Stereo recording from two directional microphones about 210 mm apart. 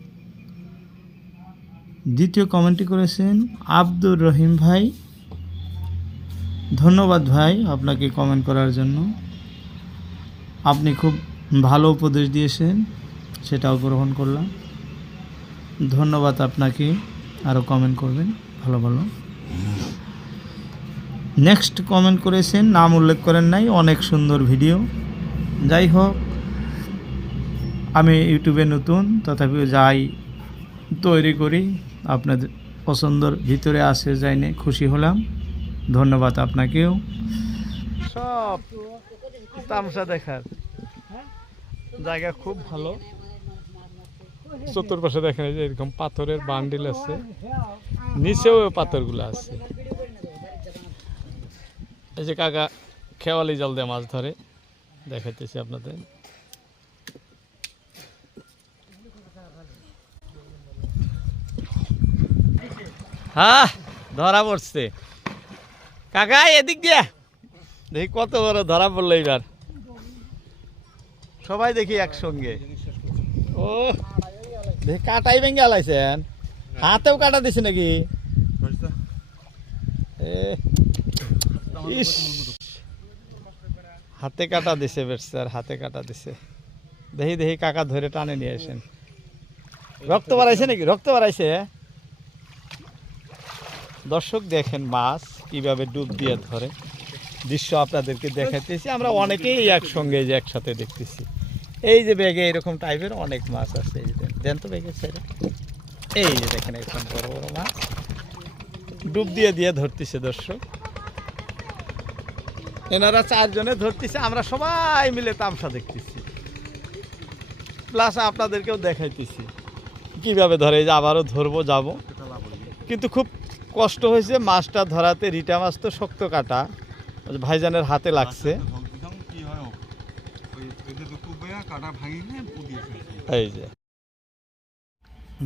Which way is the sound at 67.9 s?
Centre (ahead or behind).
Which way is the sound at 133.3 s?
Centre (ahead or behind).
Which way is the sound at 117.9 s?
5° right (ahead or behind).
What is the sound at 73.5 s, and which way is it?
Speech, 35° right (ahead or behind).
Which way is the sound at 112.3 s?
15° left (ahead or behind).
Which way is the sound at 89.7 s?
10° left (ahead or behind).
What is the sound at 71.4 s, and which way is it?
A man's voice, 5° right (ahead or behind).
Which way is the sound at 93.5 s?
Centre (ahead or behind).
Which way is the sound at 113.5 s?
15° right (ahead or behind).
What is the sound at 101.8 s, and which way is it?
Speech, 10° right (ahead or behind).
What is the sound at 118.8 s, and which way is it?
Speech, 15° right (ahead or behind).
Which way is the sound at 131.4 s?
Centre (ahead or behind).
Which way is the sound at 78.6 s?
10° left (ahead or behind).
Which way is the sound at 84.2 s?
Centre (ahead or behind).